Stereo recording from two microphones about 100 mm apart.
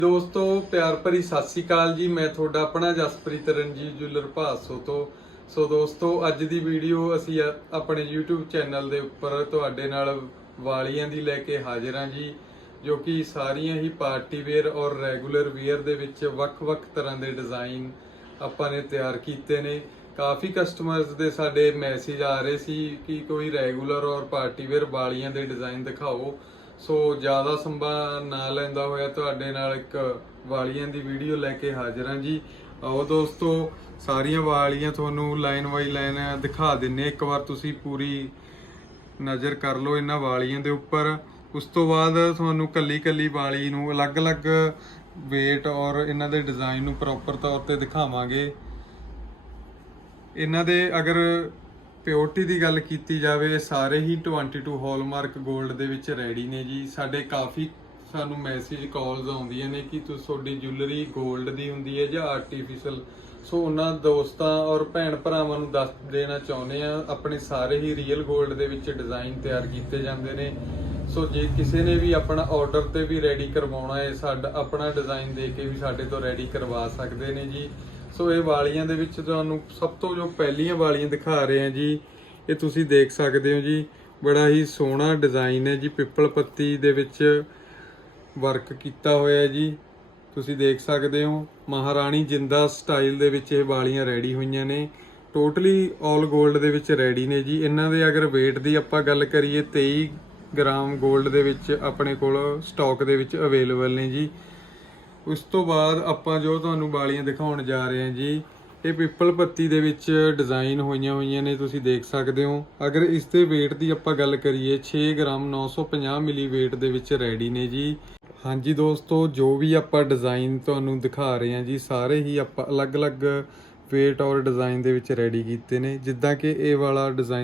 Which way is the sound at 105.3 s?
Centre (ahead or behind).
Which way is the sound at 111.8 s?
5° left (ahead or behind).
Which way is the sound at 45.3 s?
45° right (ahead or behind).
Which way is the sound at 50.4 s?
15° right (ahead or behind).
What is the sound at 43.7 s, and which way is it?
Mantra, 20° right (ahead or behind).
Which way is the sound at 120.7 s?
70° right (ahead or behind).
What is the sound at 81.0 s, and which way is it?
Speech, 35° left (ahead or behind).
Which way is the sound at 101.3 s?
25° right (ahead or behind).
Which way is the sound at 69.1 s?
20° right (ahead or behind).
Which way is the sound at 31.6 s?
20° right (ahead or behind).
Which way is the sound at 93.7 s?
30° right (ahead or behind).